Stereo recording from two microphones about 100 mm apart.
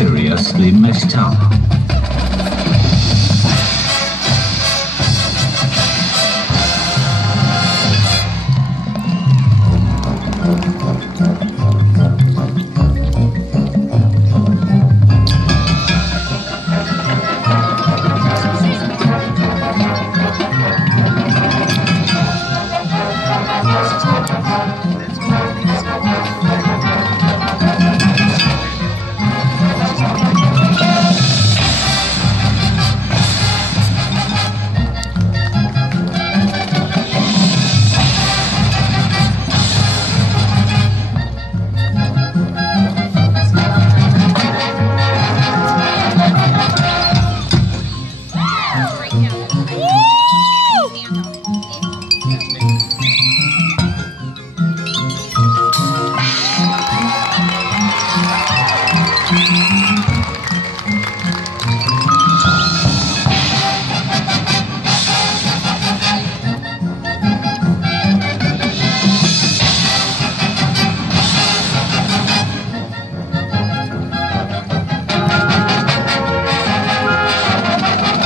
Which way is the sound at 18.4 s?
5° right (ahead or behind).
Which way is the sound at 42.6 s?
20° right (ahead or behind).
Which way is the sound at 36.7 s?
15° left (ahead or behind).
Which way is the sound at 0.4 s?
70° left (ahead or behind).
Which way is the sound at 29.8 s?
5° right (ahead or behind).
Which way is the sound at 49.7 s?
90° right.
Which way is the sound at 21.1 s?
5° left (ahead or behind).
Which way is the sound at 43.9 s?
Centre (ahead or behind).